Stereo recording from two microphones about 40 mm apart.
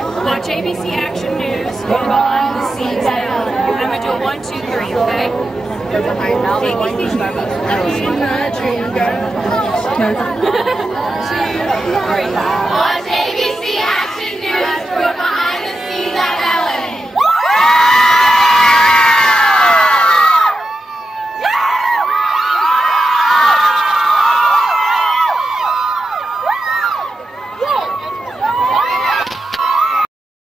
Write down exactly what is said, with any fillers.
Watch A B C Action News, go behind the scenes now. I'm going to do a one, two, three, okay? Watch A B C Action News, go behind the scenes at Ellen.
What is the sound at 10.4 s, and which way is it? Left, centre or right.
A woman's voice, centre.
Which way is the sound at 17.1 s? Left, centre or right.
Centre.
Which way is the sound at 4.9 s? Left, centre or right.
Centre.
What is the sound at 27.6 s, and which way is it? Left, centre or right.
Run, centre.